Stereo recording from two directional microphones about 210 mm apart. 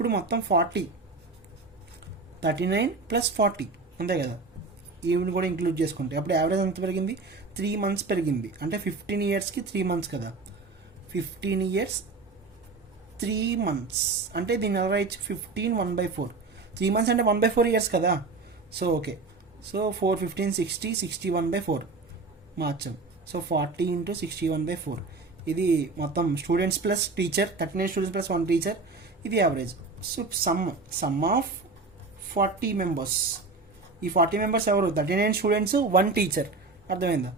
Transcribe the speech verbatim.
ఇప్పుడు మొత్తం forty thirty nine plus forty అంతే కదా, ఈవెన్ కూడా ఇంక్లూడ్ చేసుకుంటే అప్పుడు యావరేజ్ ఎంత పెరిగింది, త్రీ మంత్స్ పెరిగింది. అంటే ఫిఫ్టీన్ ఇయర్స్కి త్రీ మంత్స్ కదా, ఫిఫ్టీన్ ఇయర్స్ త్రీ మంత్స్ అంటే దీని ఎలా రాయొచ్చు, fifteen one by four, three months అంటే వన్ బై ఫోర్ ఇయర్స్ కదా. So okay, so four fifteen sixty sixty one by four మార్చాం. So forty into sixty one by four, ఇది మొత్తం students plus teacher, thirty nine students plus one teacher, ఇది average. So some some of forty members, ఈ forty members ఎవరు, thirty nine students one teacher, అర్థమైందా.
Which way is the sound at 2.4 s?
55° right (ahead or behind).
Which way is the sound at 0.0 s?
50° right (ahead or behind).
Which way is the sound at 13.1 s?
55° right (ahead or behind).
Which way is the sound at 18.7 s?
50° right (ahead or behind).